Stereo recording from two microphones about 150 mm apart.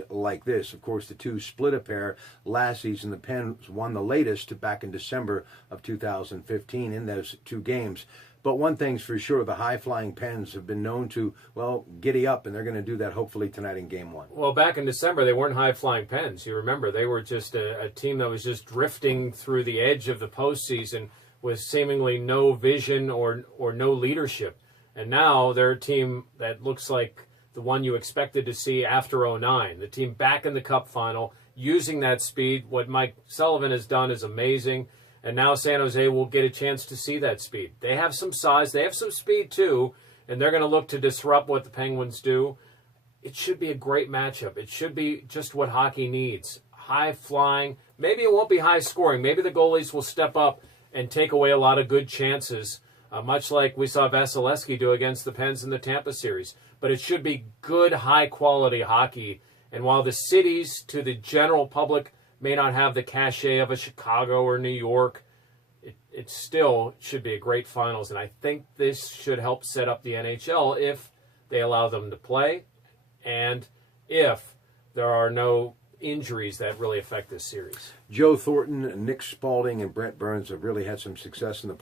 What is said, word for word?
like this. Of course, the two split a pair last season. The Pens won the latest back in December of two thousand fifteen in those two games. But one thing's for sure, the high-flying Pens have been known to, well, giddy up, and they're going to do that hopefully tonight in Game one. Well, back in December, they weren't high-flying Pens. You remember, they were just a, a team that was just drifting through the edge of the postseason with seemingly no vision or or no leadership. And now they're a team that looks like the one you expected to see after oh nine. The team back in the Cup final, using that speed. What Mike Sullivan has done is amazing. And now San Jose will get a chance to see that speed. They have some size. They have some speed, too. And they're going to look to disrupt what the Penguins do. It should be a great matchup. It should be just what hockey needs. High-flying. Maybe it won't be high-scoring. Maybe the goalies will step up and take away a lot of good chances, uh, much like we saw Vasilevsky do against the Pens in the Tampa series. But it should be good, high-quality hockey. And while the cities, to the general public, may not have the cachet of a Chicago or New York, it, it still should be a great finals. And I think this should help set up the N H L if they allow them to play and if there are no injuries that really affect this series. Joe Thornton, Nick Spalding, and Brent Burns have really had some success in the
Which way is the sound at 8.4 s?
5° left (ahead or behind).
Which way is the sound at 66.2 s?
30° left (ahead or behind).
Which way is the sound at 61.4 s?
25° left (ahead or behind).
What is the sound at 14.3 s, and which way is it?
Speech, 25° left (ahead or behind).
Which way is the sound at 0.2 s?
5° left (ahead or behind).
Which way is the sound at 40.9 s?
30° left (ahead or behind).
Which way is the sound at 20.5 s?
30° left (ahead or behind).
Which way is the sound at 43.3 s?
25° left (ahead or behind).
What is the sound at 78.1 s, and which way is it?
Speech, 5° left (ahead or behind).